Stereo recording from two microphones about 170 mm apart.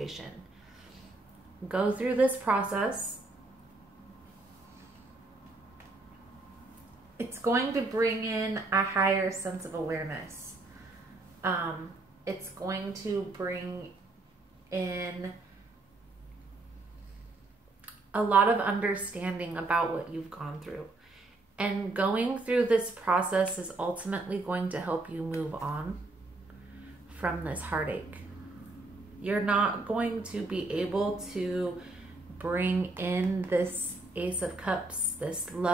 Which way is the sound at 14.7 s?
15° right (ahead or behind).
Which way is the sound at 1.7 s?
10° right (ahead or behind).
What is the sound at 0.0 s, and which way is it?
Speech, centre (ahead or behind).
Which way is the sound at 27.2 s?
10° right (ahead or behind).